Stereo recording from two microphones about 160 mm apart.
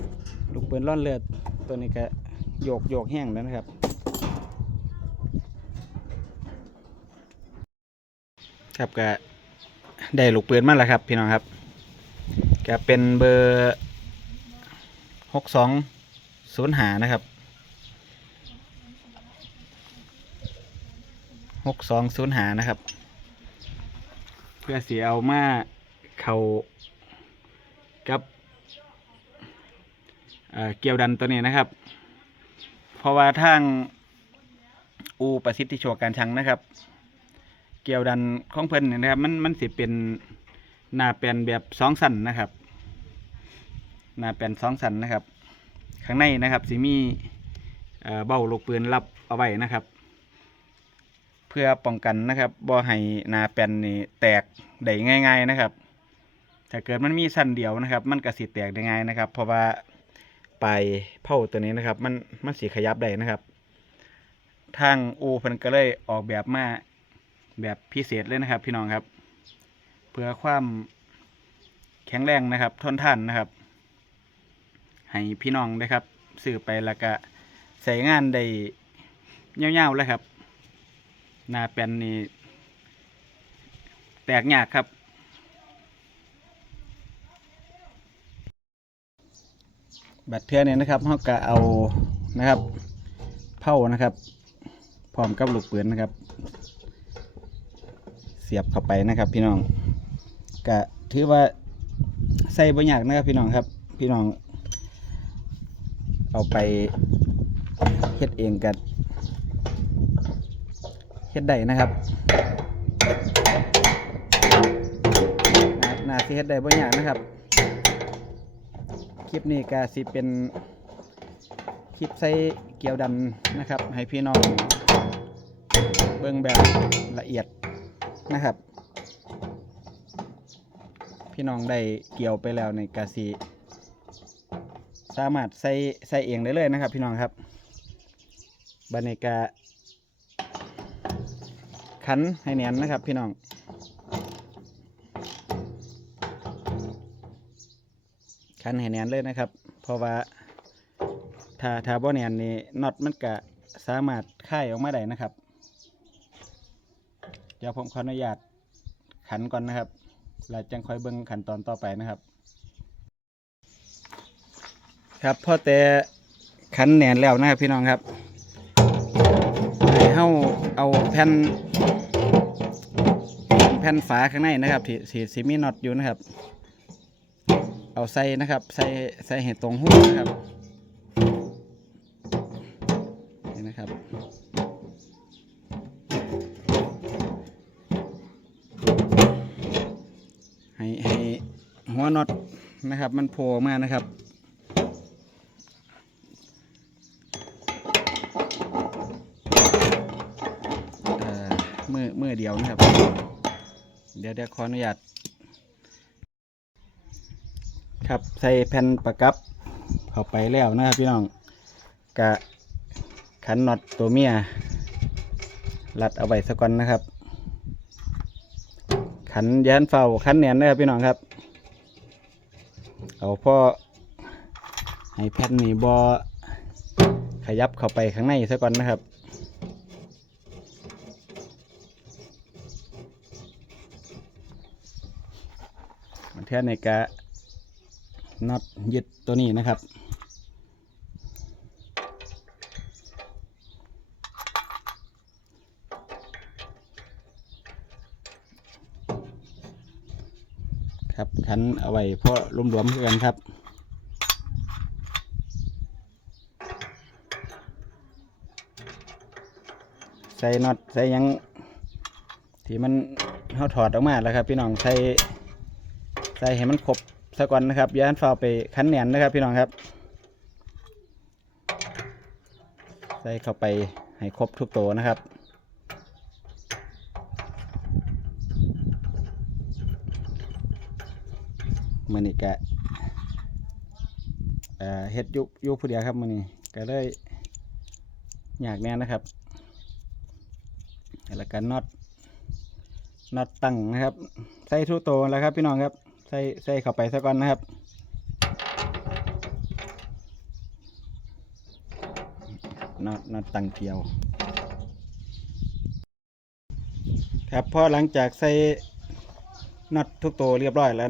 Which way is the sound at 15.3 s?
Centre (ahead or behind).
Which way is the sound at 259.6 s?
Centre (ahead or behind).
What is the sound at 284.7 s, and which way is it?
Speech, 25° left (ahead or behind).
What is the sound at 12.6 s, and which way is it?
Speech, 10° right (ahead or behind).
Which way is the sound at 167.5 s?
10° right (ahead or behind).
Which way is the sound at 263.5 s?
5° left (ahead or behind).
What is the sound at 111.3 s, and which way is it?
Speech, 15° left (ahead or behind).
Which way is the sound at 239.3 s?
40° left (ahead or behind).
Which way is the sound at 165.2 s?
10° right (ahead or behind).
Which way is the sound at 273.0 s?
5° right (ahead or behind).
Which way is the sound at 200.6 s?
35° right (ahead or behind).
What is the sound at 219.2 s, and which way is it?
Speech, 15° left (ahead or behind).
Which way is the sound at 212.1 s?
20° left (ahead or behind).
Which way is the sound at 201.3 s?
5° left (ahead or behind).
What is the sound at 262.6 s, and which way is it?
Speech, 5° left (ahead or behind).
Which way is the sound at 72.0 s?
15° right (ahead or behind).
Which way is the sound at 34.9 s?
10° right (ahead or behind).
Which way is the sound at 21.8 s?
5° right (ahead or behind).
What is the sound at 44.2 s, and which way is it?
Speech, 10° right (ahead or behind).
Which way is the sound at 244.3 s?
35° left (ahead or behind).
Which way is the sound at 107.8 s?
10° left (ahead or behind).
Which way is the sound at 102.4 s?
45° left (ahead or behind).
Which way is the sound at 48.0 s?
10° right (ahead or behind).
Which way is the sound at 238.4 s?
20° left (ahead or behind).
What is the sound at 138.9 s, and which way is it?
Speech, 5° left (ahead or behind).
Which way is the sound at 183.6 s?
Centre (ahead or behind).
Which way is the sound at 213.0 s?
5° left (ahead or behind).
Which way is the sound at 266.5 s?
Centre (ahead or behind).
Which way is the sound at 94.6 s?
Centre (ahead or behind).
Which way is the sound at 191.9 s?
5° left (ahead or behind).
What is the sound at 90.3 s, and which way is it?
Speech, centre (ahead or behind).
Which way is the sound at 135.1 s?
5° left (ahead or behind).